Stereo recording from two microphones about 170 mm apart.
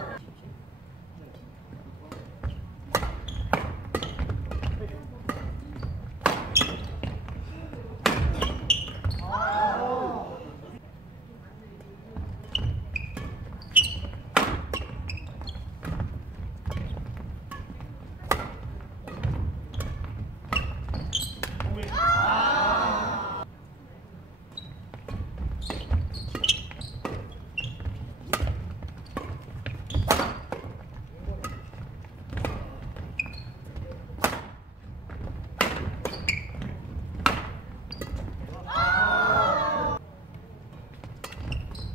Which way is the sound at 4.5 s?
Centre (ahead or behind).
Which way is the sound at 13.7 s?
10° right (ahead or behind).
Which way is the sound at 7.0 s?
10° left (ahead or behind).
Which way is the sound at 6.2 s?
15° right (ahead or behind).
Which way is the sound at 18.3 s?
15° right (ahead or behind).